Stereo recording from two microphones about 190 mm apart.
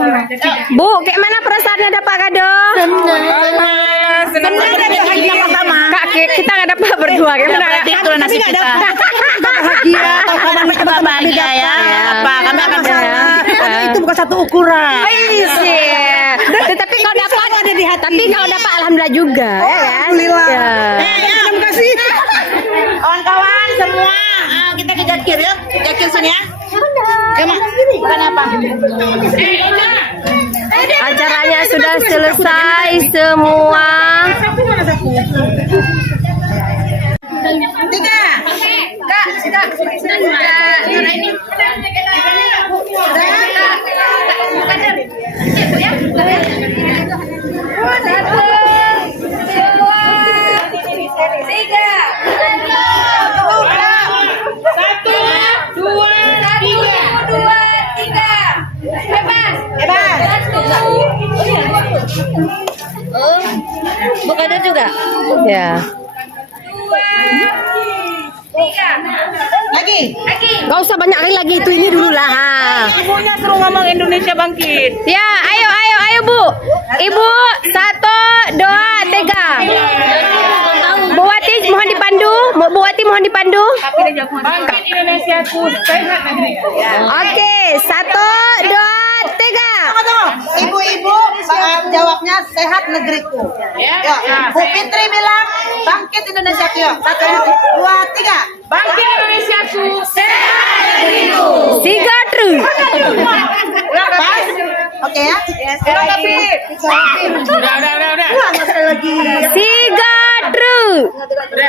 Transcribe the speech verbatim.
Bu, kayak mana perasaannya dapat kado? Senang. Senang bahagia pertama. Kak, kita nggak dapat berdua. Gimana? Itu nasib kita. Bahagia. Sama bahagia ya. Apa? Kami akan itu bukan satu ukuran. Iya. Tetapi kalau dapat ada di hati. Tapi kalau dapat alhamdulillah juga. Alhamdulillah. Terima kasih. Kawan-kawan semua, kita ke Jakir ya. Jakir Sun ya. Kenapa? Acaranya sudah selesai semua. Tiga. Kak, sudah sudah ini. Satu, dua, tiga. Satu, dua, tiga. Dua, tiga. Bebas. Bebas. Satu. Oh, bukan ada juga? Ya. Dua, tiga. Lagi. Lagi. Gak usah banyak kali lagi, itu ini dulu lah. Ibunya suruh ngomong Indonesia Bangkit. Ya, ayo, ayo, ayo Bu. Ibu, satu, dua, tiga. Bu Wati mohon dipandu. Bu Wati mohon dipandu. Bangkit Indonesiaku, sehat negeri. Oke, satu, dua, tiga. Ibu-ibu jawabnya sehat negeriku. Ya. Bu Fitri bilang bangkit Indonesiaku. Satu, dua, tiga. Bangkit Indonesiaku, sehat negeriku. Tiga terus. Pas. Oke ya. Udah kasih. Udah, udah, udah, udah. Tiga terus.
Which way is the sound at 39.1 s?
55° right (ahead or behind).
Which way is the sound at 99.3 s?
15° right (ahead or behind).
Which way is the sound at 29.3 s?
45° left (ahead or behind).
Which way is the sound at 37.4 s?
55° left (ahead or behind).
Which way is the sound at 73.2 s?
15° right (ahead or behind).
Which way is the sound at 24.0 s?
35° left (ahead or behind).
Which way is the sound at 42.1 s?
50° left (ahead or behind).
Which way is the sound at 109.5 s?
10° left (ahead or behind).